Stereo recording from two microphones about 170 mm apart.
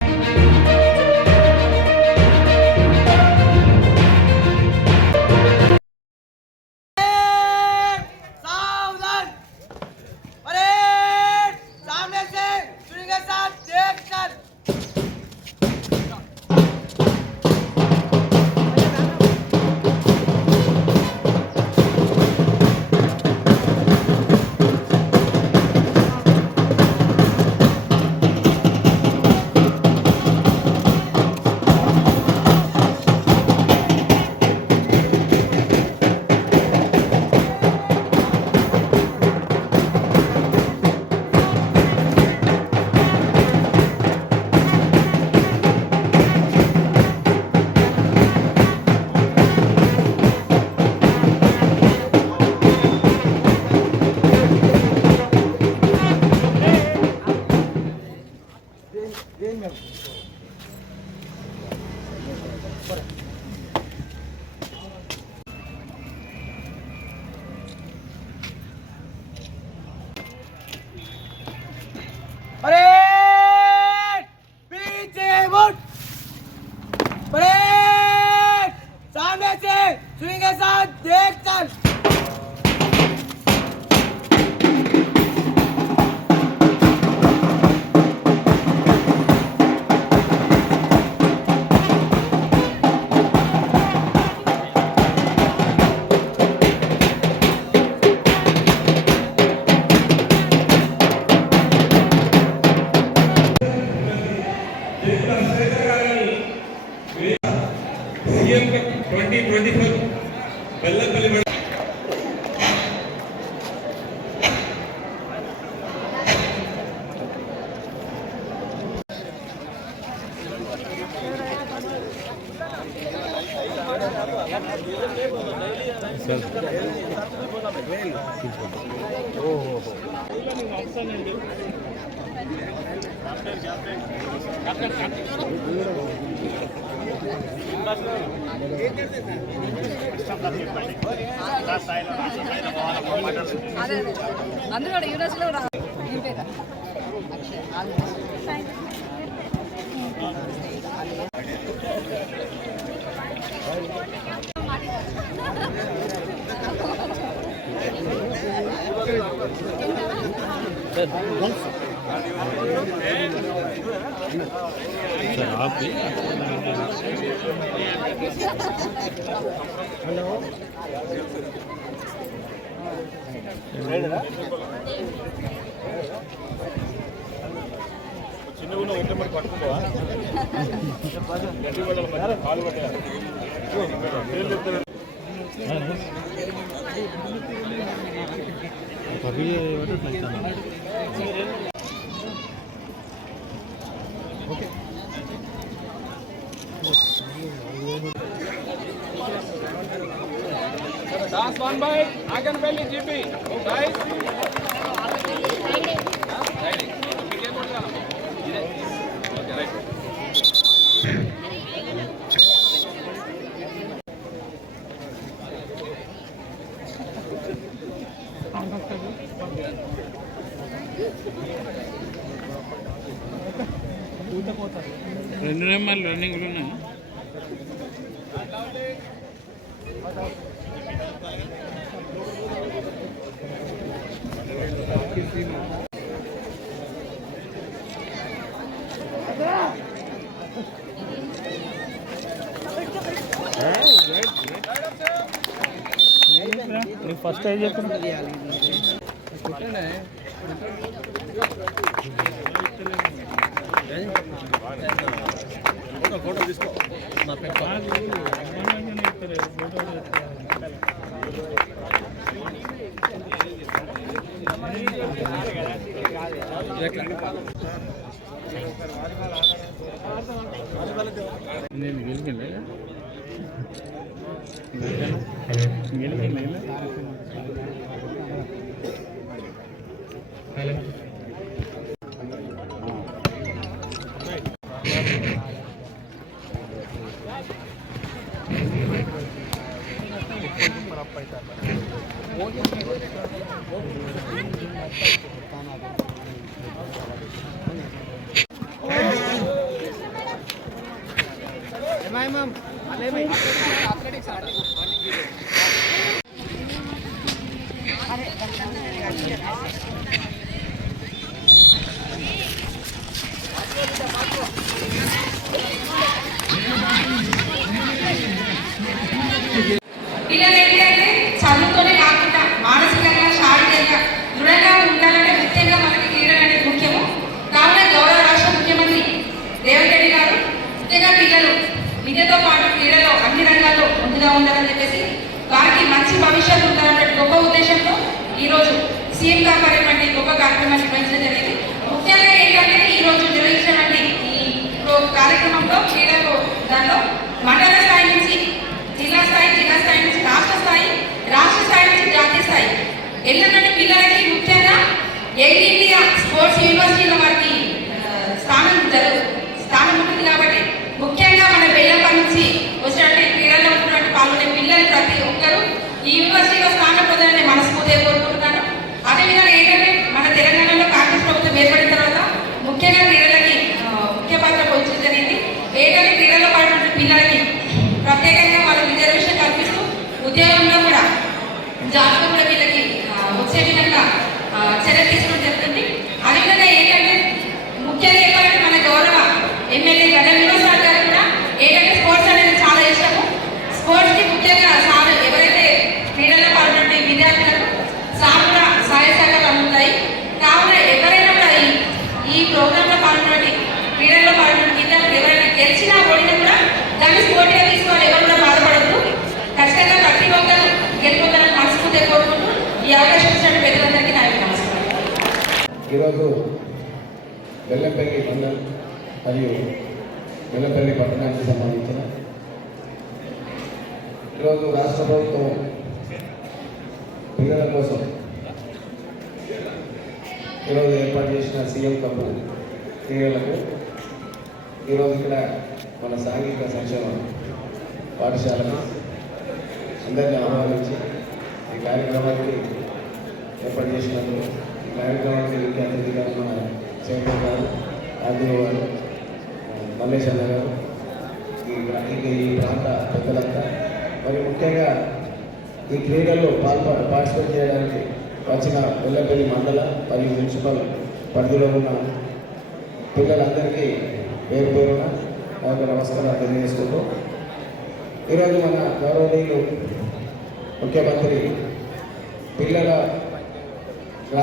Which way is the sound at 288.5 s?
50° left (ahead or behind).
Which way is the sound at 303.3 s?
20° right (ahead or behind).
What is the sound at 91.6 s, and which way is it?
Music, 10° right (ahead or behind).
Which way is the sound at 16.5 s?
Centre (ahead or behind).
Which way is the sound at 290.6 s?
75° left (ahead or behind).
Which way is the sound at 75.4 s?
5° left (ahead or behind).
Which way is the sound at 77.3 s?
35° left (ahead or behind).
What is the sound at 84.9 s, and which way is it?
Music, 55° left (ahead or behind).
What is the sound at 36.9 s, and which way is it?
Music, 45° right (ahead or behind).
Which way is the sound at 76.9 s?
15° left (ahead or behind).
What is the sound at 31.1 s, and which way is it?
Music, 20° right (ahead or behind).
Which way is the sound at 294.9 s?
55° left (ahead or behind).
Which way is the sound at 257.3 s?
90° left.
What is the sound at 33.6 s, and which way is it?
Music, 40° right (ahead or behind).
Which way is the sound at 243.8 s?
65° right (ahead or behind).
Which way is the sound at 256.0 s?
25° right (ahead or behind).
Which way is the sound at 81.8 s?
50° left (ahead or behind).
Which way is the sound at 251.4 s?
25° right (ahead or behind).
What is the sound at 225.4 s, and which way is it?
Speech, 60° left (ahead or behind).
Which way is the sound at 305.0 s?
15° left (ahead or behind).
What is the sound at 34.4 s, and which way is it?
Music, 60° right (ahead or behind).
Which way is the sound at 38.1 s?
25° right (ahead or behind).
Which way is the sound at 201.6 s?
5° right (ahead or behind).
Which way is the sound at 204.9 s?
Centre (ahead or behind).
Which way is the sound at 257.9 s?
25° right (ahead or behind).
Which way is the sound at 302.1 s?
40° left (ahead or behind).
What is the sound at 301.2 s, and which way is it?
Run, 10° left (ahead or behind).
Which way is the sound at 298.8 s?
15° left (ahead or behind).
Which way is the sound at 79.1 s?
35° left (ahead or behind).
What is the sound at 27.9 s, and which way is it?
Music, 35° right (ahead or behind).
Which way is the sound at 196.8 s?
15° left (ahead or behind).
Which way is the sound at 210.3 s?
35° left (ahead or behind).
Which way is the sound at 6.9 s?
Centre (ahead or behind).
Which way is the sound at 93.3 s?
5° right (ahead or behind).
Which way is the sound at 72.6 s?
5° right (ahead or behind).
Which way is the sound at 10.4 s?
Centre (ahead or behind).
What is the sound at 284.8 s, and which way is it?
Speech, 60° left (ahead or behind).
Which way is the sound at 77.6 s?
10° left (ahead or behind).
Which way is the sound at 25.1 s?
15° right (ahead or behind).